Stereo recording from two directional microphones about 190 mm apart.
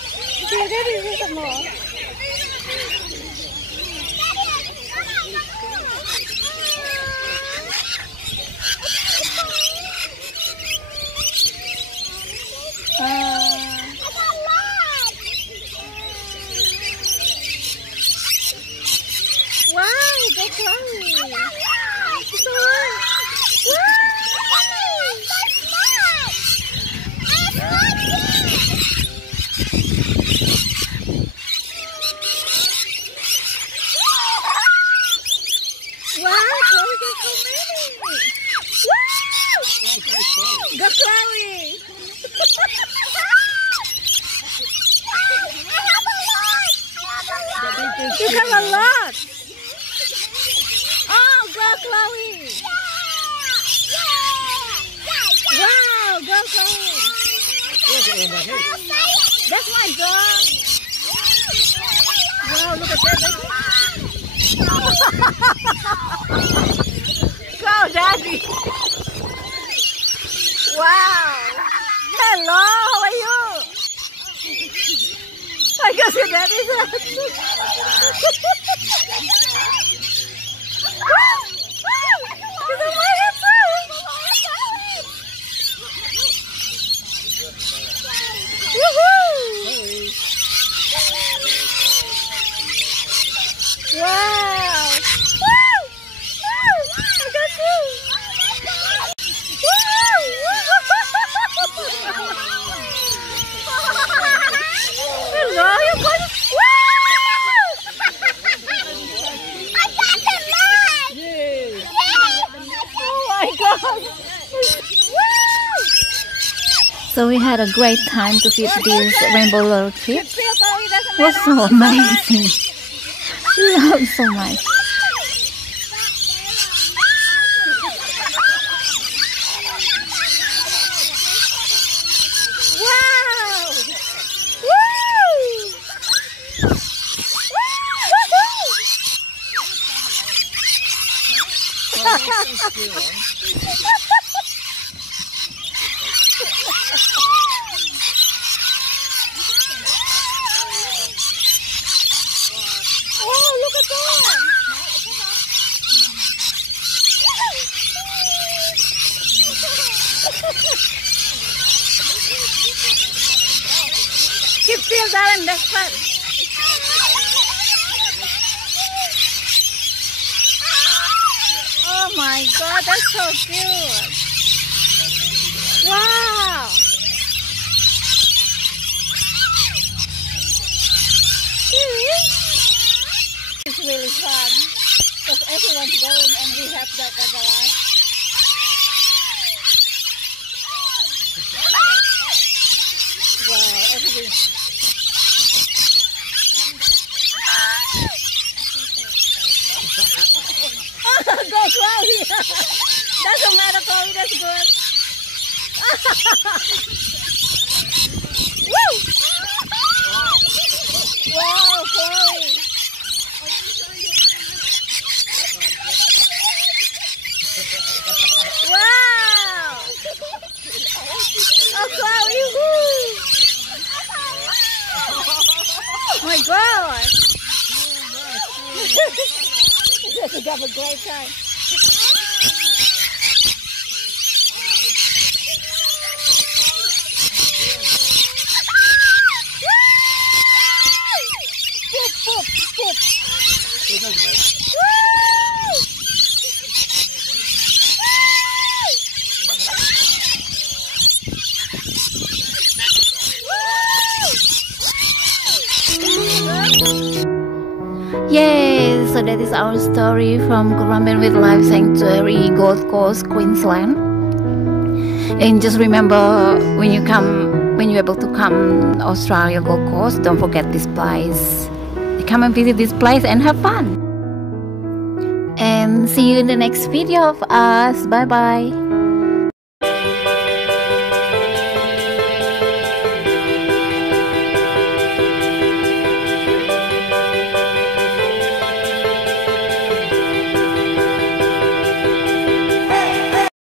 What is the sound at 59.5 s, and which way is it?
Speech, 30° left (ahead or behind).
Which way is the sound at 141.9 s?
15° left (ahead or behind).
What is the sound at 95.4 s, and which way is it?
Squeal, 10° left (ahead or behind).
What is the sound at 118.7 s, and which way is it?
Speech, 20° left (ahead or behind).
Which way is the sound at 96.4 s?
10° left (ahead or behind).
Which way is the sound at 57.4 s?
10° right (ahead or behind).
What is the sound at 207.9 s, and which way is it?
Bird, 25° right (ahead or behind).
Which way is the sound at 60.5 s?
15° right (ahead or behind).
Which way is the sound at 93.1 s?
15° right (ahead or behind).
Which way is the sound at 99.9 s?
5° left (ahead or behind).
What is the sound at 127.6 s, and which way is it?
Music, 10° left (ahead or behind).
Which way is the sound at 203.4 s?
30° left (ahead or behind).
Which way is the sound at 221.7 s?
15° left (ahead or behind).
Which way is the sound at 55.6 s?
35° left (ahead or behind).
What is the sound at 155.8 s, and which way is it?
Squeal, 25° right (ahead or behind).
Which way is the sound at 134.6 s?
10° left (ahead or behind).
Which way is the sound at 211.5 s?
25° left (ahead or behind).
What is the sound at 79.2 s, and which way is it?
Music, 40° right (ahead or behind).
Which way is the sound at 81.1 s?
15° left (ahead or behind).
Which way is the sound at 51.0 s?
25° left (ahead or behind).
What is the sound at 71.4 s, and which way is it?
Chicken, 50° right (ahead or behind).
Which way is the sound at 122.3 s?
10° right (ahead or behind).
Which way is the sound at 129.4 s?
5° right (ahead or behind).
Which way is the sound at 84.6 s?
20° left (ahead or behind).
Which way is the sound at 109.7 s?
Centre (ahead or behind).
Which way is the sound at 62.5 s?
20° left (ahead or behind).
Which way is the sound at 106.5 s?
5° left (ahead or behind).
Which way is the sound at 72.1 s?
15° right (ahead or behind).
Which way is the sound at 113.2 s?
5° left (ahead or behind).